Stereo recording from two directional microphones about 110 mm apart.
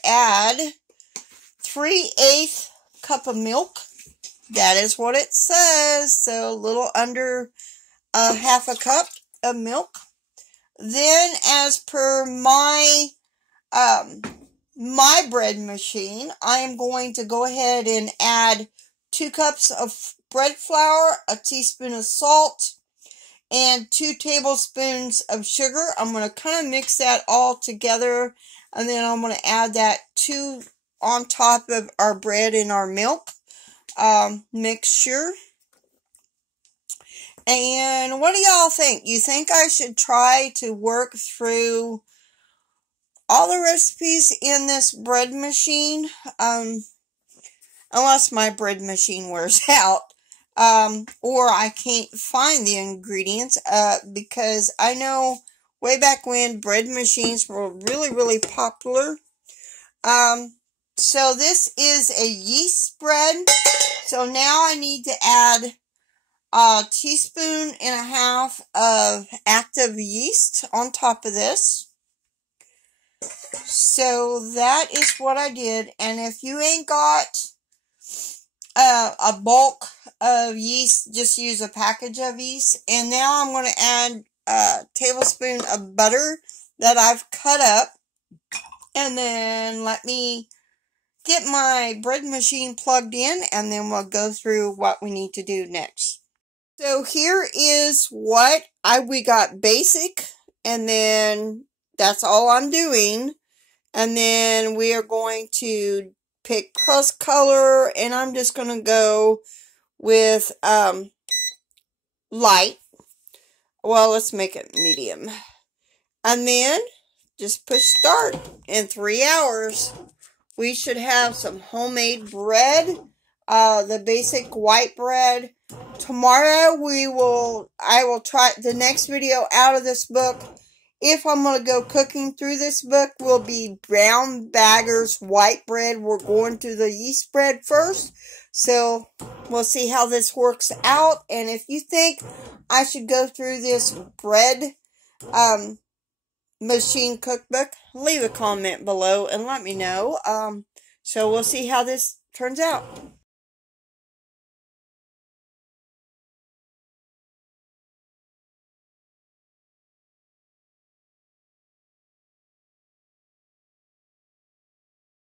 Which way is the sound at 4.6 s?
35° left (ahead or behind).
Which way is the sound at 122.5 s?
20° left (ahead or behind).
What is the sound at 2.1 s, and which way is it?
Speech, 55° left (ahead or behind).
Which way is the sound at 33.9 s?
50° left (ahead or behind).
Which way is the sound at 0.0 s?
40° left (ahead or behind).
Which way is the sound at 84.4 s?
20° left (ahead or behind).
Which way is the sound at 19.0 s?
65° left (ahead or behind).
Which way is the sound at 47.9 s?
15° left (ahead or behind).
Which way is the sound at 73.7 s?
50° left (ahead or behind).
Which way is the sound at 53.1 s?
35° left (ahead or behind).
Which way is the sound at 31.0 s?
40° left (ahead or behind).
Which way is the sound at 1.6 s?
50° left (ahead or behind).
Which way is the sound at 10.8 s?
55° left (ahead or behind).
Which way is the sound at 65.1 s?
80° left.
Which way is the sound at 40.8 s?
50° left (ahead or behind).